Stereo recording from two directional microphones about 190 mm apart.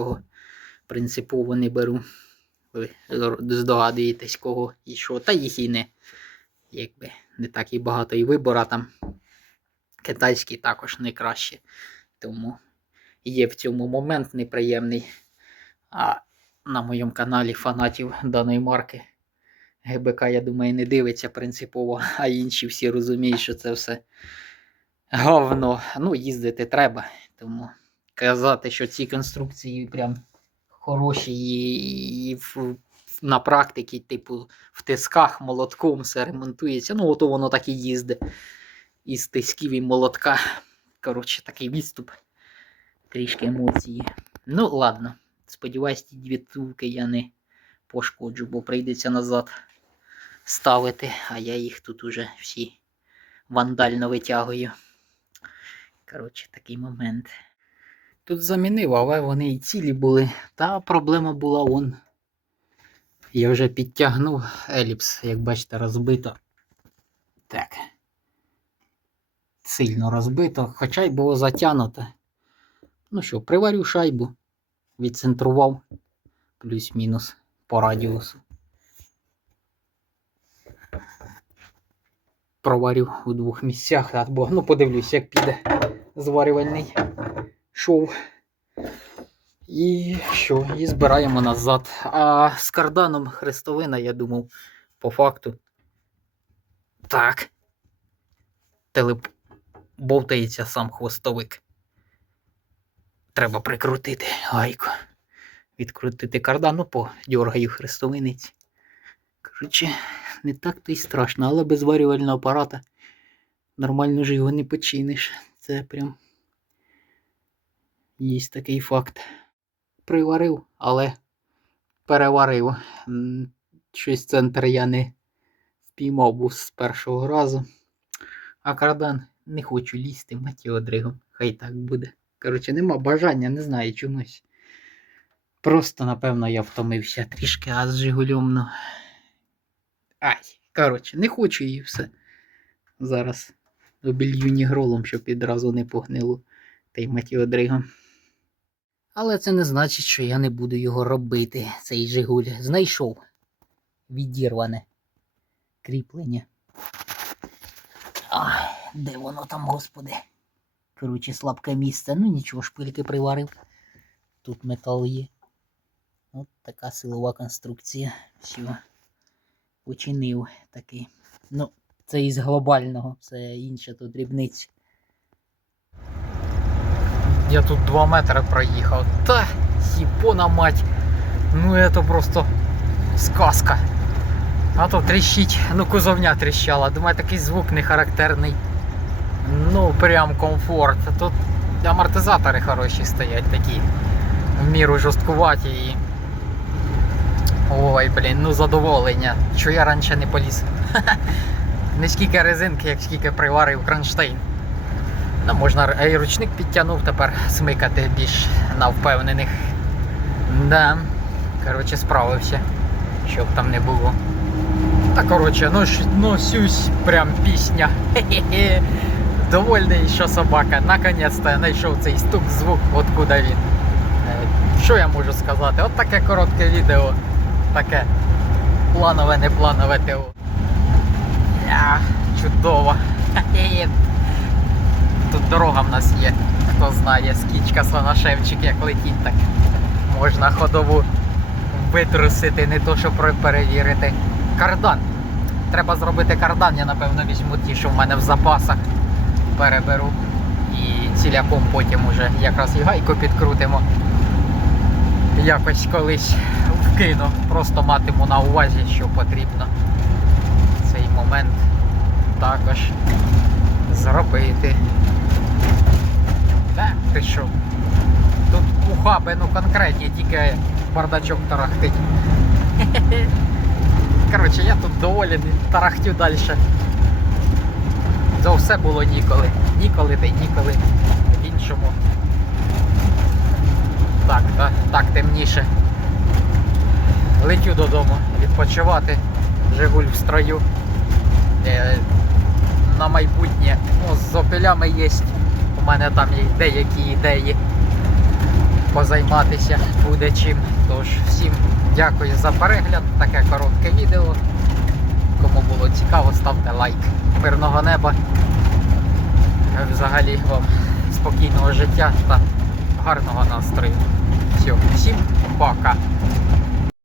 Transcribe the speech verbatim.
кого принципово не беру. Ви здогадуєтесь, кого і що. Та їх і не, якби, не так і багато і вибора там. Китайський також не краще. Тому є в цьому момент неприємний. А на моєму каналі фанатів даної марки ге бе ка, я думаю, не дивиться принципово. А інші всі розуміють, що це все говно. Ну, їздити треба. Тому казати, що ці конструкції прям хороші і, і в, на практиці, типу, в тисках молотком все ремонтується. Ну, ото воно так і їздить. Із тисків і молотка. Коротше, такий відступ. Трішки емоції. Ну, ладно. Сподіваюсь, ті дві втулки я не пошкоджу, бо прийдеться назад ставити. А я їх тут уже всі вандально витягую. Коротше, такий момент. Тут замінив, але вони і цілі були. Та проблема була вон. Я вже підтягнув еліпс, як бачите, розбито. Так. Сильно розбито, хоча й було затягнуто. Ну що, приварю шайбу. Відцентрував. Плюс-мінус по радіусу. Проварю у двох місцях. Або, ну, подивлюсь, як піде зварювальний шов. І що? І збираємо назад. А з карданом хрестовина, я думав, по факту. Так. Телеп... Бовтається сам хвостовик. Треба прикрутити гайку. Відкрутити кардан, ну, подьоргаю хрестовинець. Коротше, не так-то й страшно, але без зварювального апарата нормально ж його не починиш. Це прям є такий факт. Приварив, але переварив. Щось центр я не впіймав, був з першого разу. А кардан не хочу лізти, мать його дригом. Хай так буде. Коротше, нема бажання, не знаю, чомусь. Просто, напевно, я втомився трішки, а з Жигулем, ну... Ай, коротше, не хочу її все. Зараз обілью нігролом, щоб відразу не погнило. Та й мать його дригом. Але це не значить, що я не буду його робити, цей Жигуль. Знайшов відірване кріплення. Ай, де воно там, господи? Коротше, слабке місце. Ну нічого, шпильки приварив. Тут метал є. От така силова конструкція. Все. Починив такий. Ну, це із глобального, все інше тут дрібниці. Я тут два метри проїхав. Та, сіпона мать. Ну, це просто сказка. А то тріщить, ну кузовня тріщала. Думаю, такий звук не характерний. Ну, прям комфорт. Тут амортизатори хороші стоять такі. В міру жорсткуваті і... Ой, блін, ну задоволення. Що я раніше не поліз. Не скільки резинки, як скільки приварив кронштейн. Ну, можна і ручник підтягнув, тепер смикати більш на впевнених. Да. Коротше, справився. Щоб там не було. Та, коротше, ну, носюсь прям пісня. Хе-хе-хе. Довольний, що собака. Наконець-то я знайшов цей стук, звук, откуда він. Що я можу сказати? От таке коротке відео. Таке планове, непланове ТО. Я, чудово. Тут дорога в нас є. Хто знає, скічка Слонашевчик, як летіть, так можна ходову витрусити, не то що перевірити. Кардан. Треба зробити кардан, я напевно візьму ті, що в мене в запасах. Переберу. І ціляком потім уже якраз і гайку підкрутимо. Якось колись вкину. Просто матиму на увазі, що потрібно цей момент також зробити. Так, ти що? Тут ухаби, ну конкретні, тільки бардачок тарахтить. Коротше, я тут доволі тарахтю далі. Це все було ніколи. Ніколи та й ніколи. В іншому. Так, так, так, темніше. Летю додому відпочивати. Жигуль в строю. Е, на майбутнє. Ну, з опелями є. У мене там є деякі ідеї. Позайматися буде чим. Тож, всім дякую за перегляд. Таке коротке відео. Кому було цікаво, ставте лайк. Мирного неба. Взагалі вам спокійного життя та гарного настрою. Все, всім пока.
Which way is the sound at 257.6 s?
10° left (ahead or behind).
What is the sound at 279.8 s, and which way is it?
Speech, 10° left (ahead or behind).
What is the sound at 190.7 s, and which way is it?
Speech, 20° left (ahead or behind).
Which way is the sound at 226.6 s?
15° left (ahead or behind).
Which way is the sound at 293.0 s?
15° left (ahead or behind).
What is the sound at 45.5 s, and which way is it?
Speech, centre (ahead or behind).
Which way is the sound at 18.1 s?
35° right (ahead or behind).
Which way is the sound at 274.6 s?
20° left (ahead or behind).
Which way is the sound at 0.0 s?
10° left (ahead or behind).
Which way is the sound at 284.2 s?
10° left (ahead or behind).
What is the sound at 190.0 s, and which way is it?
Speech, 10° left (ahead or behind).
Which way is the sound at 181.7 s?
15° left (ahead or behind).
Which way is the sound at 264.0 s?
10° left (ahead or behind).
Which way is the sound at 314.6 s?
15° left (ahead or behind).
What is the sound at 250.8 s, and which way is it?
Speech, 10° left (ahead or behind).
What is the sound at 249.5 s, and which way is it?
Speech, 25° left (ahead or behind).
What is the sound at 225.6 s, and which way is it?
Speech, 10° left (ahead or behind).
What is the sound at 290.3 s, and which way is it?
Speech, 5° left (ahead or behind).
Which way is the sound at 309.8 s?
10° left (ahead or behind).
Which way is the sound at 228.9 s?
20° left (ahead or behind).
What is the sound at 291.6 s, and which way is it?
Speech, 15° left (ahead or behind).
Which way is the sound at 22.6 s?
Centre (ahead or behind).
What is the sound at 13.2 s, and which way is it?
Speech, centre (ahead or behind).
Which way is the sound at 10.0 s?
10° left (ahead or behind).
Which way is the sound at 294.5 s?
20° left (ahead or behind).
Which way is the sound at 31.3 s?
Centre (ahead or behind).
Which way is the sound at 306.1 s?
15° left (ahead or behind).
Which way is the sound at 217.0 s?
5° left (ahead or behind).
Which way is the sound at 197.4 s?
20° left (ahead or behind).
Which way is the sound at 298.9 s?
20° left (ahead or behind).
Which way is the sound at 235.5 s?
5° left (ahead or behind).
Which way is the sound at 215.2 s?
5° left (ahead or behind).